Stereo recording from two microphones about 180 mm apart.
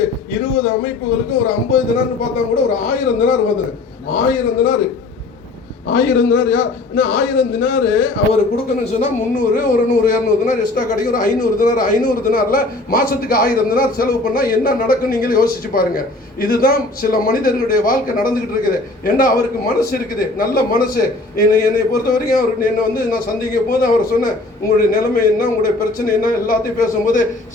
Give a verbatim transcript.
இருபது அமைப்புகளுக்கு ஒரு ஐம்பது தினார்னு பார்த்தா கூட ஒரு ஆயிரம் தினார் வந்துடும். ஆயிரம் தினார் ஆயிரம் தினார் யா இன்னும் ஆயிரம் தினார் அவர் கொடுக்கணும்னு சொன்னால் முந்நூறு ஒரு நூறு இரநூறு தினார் எக்ஸ்ட்ரா கிடைக்கும். ஒரு ஐநூறு தினார் ஐநூறு தினாரில் மாதத்துக்கு ஆயிரம் தினார் செலவு பண்ணால் என்ன நடக்கும் நீங்களே யோசிச்சு பாருங்கள். இதுதான் சில மனிதர்களுடைய வாழ்க்கை நடந்துக்கிட்டு இருக்குது. ஏன்னா அவருக்கு மனசு இருக்குது, நல்ல மனசு. என்னை என்னை பொறுத்த வரைக்கும் அவர் என்னை வந்து நான் சந்திக்கும் போது அவர் சொன்ன உங்களுடைய நிலைமை என்ன, உங்களுடைய பிரச்சனை என்ன எல்லாத்தையும் பேசும்போது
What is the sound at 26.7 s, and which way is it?
A man's voice, 50° left (ahead or behind).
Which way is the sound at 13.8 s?
55° left (ahead or behind).